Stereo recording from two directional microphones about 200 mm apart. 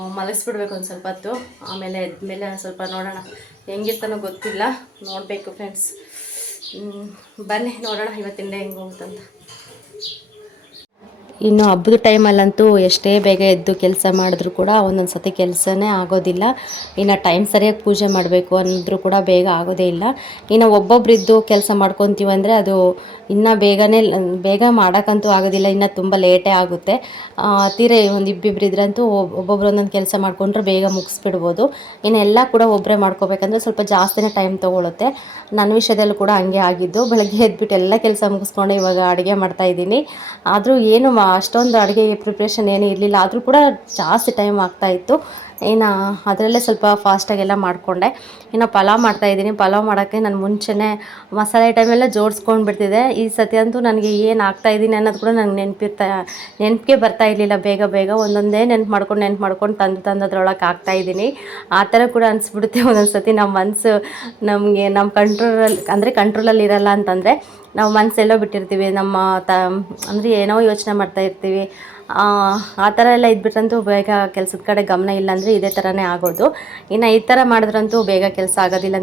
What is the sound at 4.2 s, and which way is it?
Speech, 5° left (ahead or behind).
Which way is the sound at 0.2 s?
5° left (ahead or behind).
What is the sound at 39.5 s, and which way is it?
A woman's voice, 20° left (ahead or behind).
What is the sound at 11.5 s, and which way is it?
A woman's voice, 30° left (ahead or behind).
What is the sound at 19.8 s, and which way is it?
A woman's voice, 25° left (ahead or behind).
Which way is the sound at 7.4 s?
5° left (ahead or behind).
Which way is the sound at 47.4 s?
Centre (ahead or behind).